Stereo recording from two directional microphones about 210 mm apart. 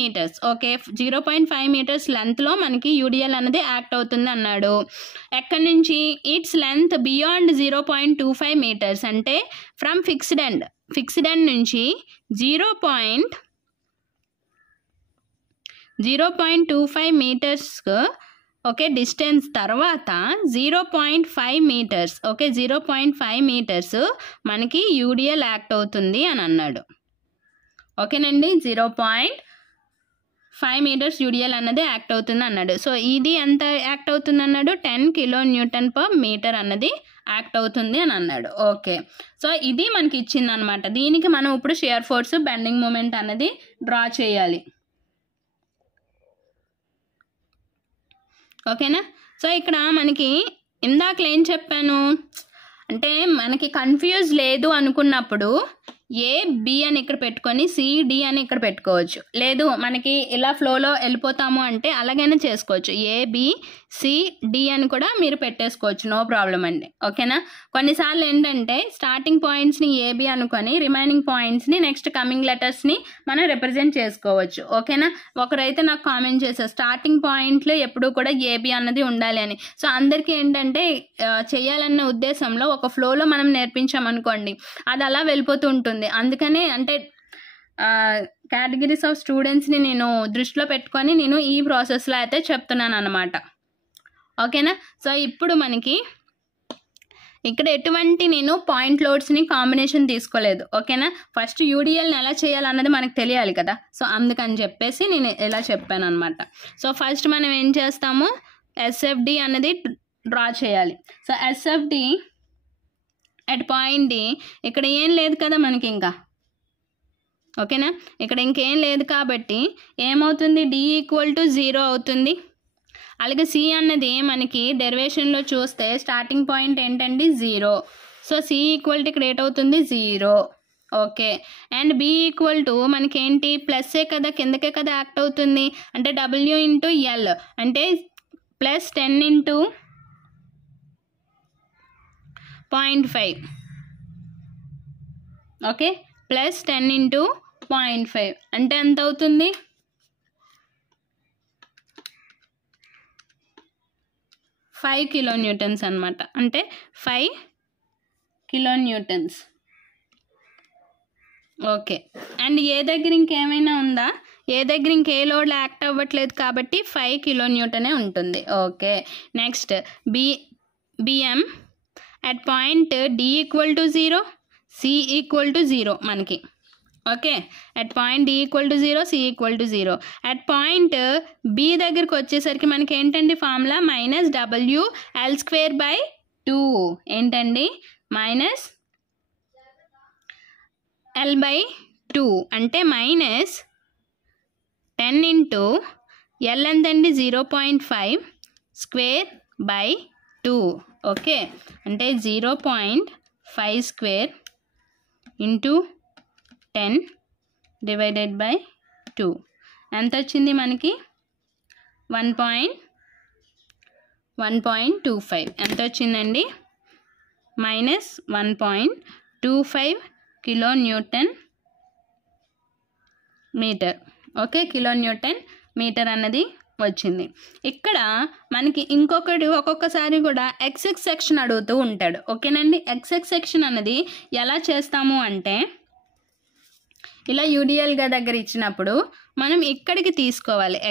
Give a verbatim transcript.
Metres. Okay, zero point five metres లెంత్లో మనకి UDL అనేది యాక్ట్ అవుతుంది అన్నాడు. ఎక్కడి నుంచి? It's length beyond zero point two five metres అంటే from fixed end fixed end నుంచి zero point zero point two five metres okay distance తర్వాత zero point five metres okay zero point five metres మనకి UDL act అవుతుంది అని అన్నాడు. ఓకేనండి, zero point five metres UDL అన్నది act అవుతుంది అన్నాడు. సో ఇది ఎంత యాక్ట్ అవుతుంది అన్నాడు? Ten kilo Newton per metre అన్నది యాక్ట్ అవుతుంది అని అన్నాడు. ఓకే, సో ఇది మనకి ఇచ్చింది అనమాట. దీనికి మనం ఇప్పుడు షియర్ ఫోర్స్ బెండింగ్ మూమెంట్ అన్నది డ్రా చేయాలి. ఓకేనా? సో ఇక్కడ మనకి ఇందాకలు ఏం చెప్పాను అంటే మనకి కన్ఫ్యూజ్ లేదు అనుకున్నప్పుడు ఏ బి అని ఇక్కడ పెట్టుకొని సిడి అని ఇక్కడ పెట్టుకోవచ్చు. లేదు మనకి ఇలా ఫ్లోలో వెళ్ళిపోతాము అంటే అలాగైనా చేసుకోవచ్చు. ఏ బి సి డి అని కూడా మీరు పెట్టేసుకోవచ్చు, నో ప్రాబ్లం అండి. ఓకేనా? కొన్నిసార్లు ఏంటంటే స్టార్టింగ్ పాయింట్స్ని ఏబి అనుకొని రిమైనింగ్ పాయింట్స్ని నెక్స్ట్ కమింగ్ లెటర్స్ని మనం రిప్రజెంట్ చేసుకోవచ్చు. ఓకేనా? ఒకరైతే నాకు కామెంట్ చేశారు స్టార్టింగ్ పాయింట్లో ఎప్పుడు కూడా ఏబి అన్నది ఉండాలి అని. సో అందరికీ ఏంటంటే చేయాలన్న ఉద్దేశంలో ఒక ఫ్లోలో మనం నేర్పించామనుకోండి అది అలా వెళ్ళిపోతూ ఉంటుంది. అందుకనే అంటే కేటగిరీస్ ఆఫ్ స్టూడెంట్స్ని నేను దృష్టిలో పెట్టుకొని నేను ఈ ప్రాసెస్లో అయితే చెప్తున్నాను అనమాట. ఓకేనా? సో ఇప్పుడు మనకి ఇక్కడ ఎటువంటి నేను పాయింట్ లోడ్స్ని కాంబినేషన్ తీసుకోలేదు. ఓకేనా? ఫస్ట్ యూడిఎల్ని ఎలా చేయాలన్నది మనకు తెలియాలి కదా. సో అందుకని చెప్పేసి నేను ఇలా చెప్పాను అనమాట. సో ఫస్ట్ మనం ఏం చేస్తాము, ఎస్ఎఫ్డి అన్నది డ్రా చేయాలి. So SFD at point D ఇక్కడ ఏం లేదు కదా మనకి ఇంకా. ఓకేనా? ఇక్కడ ఇంకేం లేదు కాబట్టి ఏమవుతుంది, డి ఈక్వల్ టు జీరో అవుతుంది. అలాగే సి అన్నది మనకి డెరివేషన్లో చూస్తే స్టార్టింగ్ పాయింట్ ఏంటండి zero. So C equal to ఇక్కడ ఏటవుతుంది zero. Okay, and B equal to మనకి ఏంటి ప్లస్ఏ కదా, కిందకే కదా యాక్ట్ అవుతుంది. అంటే డబ్ల్యూ ఇంటూ ఎల్ అంటే plus ten into point five. Okay, plus ten into point five అంటే ఎంత అవుతుంది, ఫైవ్ కిలో న్యూటన్స్ అనమాట. అంటే five kilo Newton's. Okay, and ఏ దగ్గర ఇంకేమైనా ఉందా? ఏ దగ్గర ఇంకే లోడ్ యాక్ట్ అవ్వట్లేదు కాబట్టి ఫైవ్ కిలో న్యూటనే ఉంటుంది. Okay, next B BM at point D equal to zero, C equal to zero మనకి. Okay, at point D equal to zero, C equal to zero. At point B దగ్గరికి వచ్చేసరికి మనకి ఏంటండి formula minus W L square by two. ఏంటండి minus L by two అంటే minus ten into L ఎంతండి zero point five square by two. Okay, అంటే zero point five square into ten divided by two ఎంత వచ్చింది మనకి, one point one point two five ఎంత వచ్చిందండి, minus one point two five kilo Newton metre. Okay, kilo Newton metre అన్నది వచ్చింది. ఇక్కడ మనకి ఇంకొకటి ఒక్కొక్కసారి కూడా ఎక్స్ఎక్స్ సెక్షన్ అడుగుతూ ఉంటాడు. ఓకేనండి, ఎక్స్ఎక్స్ సెక్షన్ అనేది ఎలా చేస్తాము అంటే ఇలా యూడిఎల్గా దగ్గర ఇచ్చినప్పుడు మనం ఇక్కడికి తీసుకోవాలి.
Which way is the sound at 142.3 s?
35° right (ahead or behind).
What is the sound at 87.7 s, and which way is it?
A woman's voice, 15° right (ahead or behind).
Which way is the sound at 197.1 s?
35° right (ahead or behind).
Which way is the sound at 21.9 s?
30° right (ahead or behind).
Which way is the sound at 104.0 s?
15° right (ahead or behind).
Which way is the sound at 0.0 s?
25° right (ahead or behind).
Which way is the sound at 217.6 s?
35° right (ahead or behind).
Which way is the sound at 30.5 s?
25° right (ahead or behind).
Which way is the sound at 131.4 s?
25° right (ahead or behind).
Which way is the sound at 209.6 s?
35° right (ahead or behind).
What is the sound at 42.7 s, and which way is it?
A woman's voice, 25° right (ahead or behind).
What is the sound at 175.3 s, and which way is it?
A woman's voice, 35° right (ahead or behind).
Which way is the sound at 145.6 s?
35° right (ahead or behind).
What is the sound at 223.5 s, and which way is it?
Speech, 35° right (ahead or behind).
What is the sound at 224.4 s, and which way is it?
Speech, 15° right (ahead or behind).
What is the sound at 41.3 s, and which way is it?
A woman's voice, 5° right (ahead or behind).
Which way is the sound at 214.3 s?
20° right (ahead or behind).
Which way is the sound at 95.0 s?
15° right (ahead or behind).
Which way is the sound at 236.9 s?
20° right (ahead or behind).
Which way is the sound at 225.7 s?
40° right (ahead or behind).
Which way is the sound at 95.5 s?
30° right (ahead or behind).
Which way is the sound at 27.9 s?
25° right (ahead or behind).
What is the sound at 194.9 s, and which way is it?
A woman's voice, 35° right (ahead or behind).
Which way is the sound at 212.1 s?
40° right (ahead or behind).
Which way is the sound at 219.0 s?
40° right (ahead or behind).